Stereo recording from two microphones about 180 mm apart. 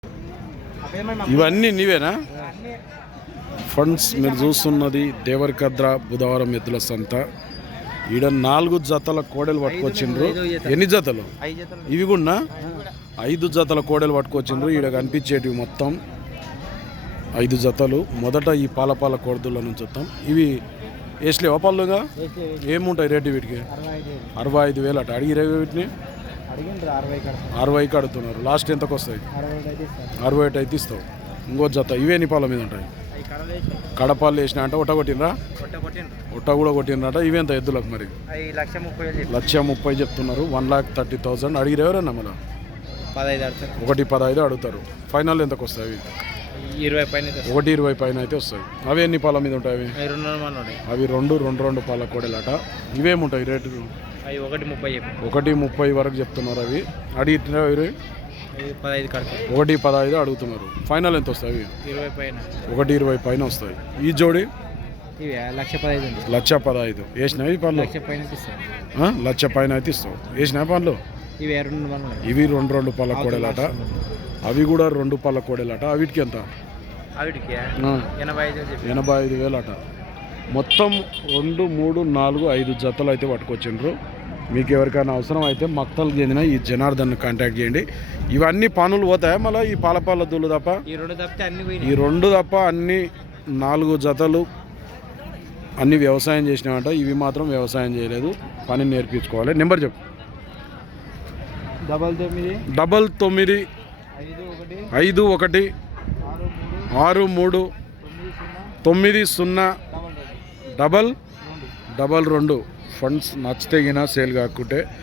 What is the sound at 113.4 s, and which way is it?
Speech, 10° right (ahead or behind).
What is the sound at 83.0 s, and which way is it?
Speech, 10° left (ahead or behind).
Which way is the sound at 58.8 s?
40° right (ahead or behind).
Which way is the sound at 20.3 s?
5° left (ahead or behind).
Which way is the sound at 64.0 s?
Centre (ahead or behind).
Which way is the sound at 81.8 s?
40° left (ahead or behind).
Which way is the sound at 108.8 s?
Centre (ahead or behind).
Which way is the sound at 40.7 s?
Centre (ahead or behind).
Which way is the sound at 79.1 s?
15° left (ahead or behind).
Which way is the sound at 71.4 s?
70° right (ahead or behind).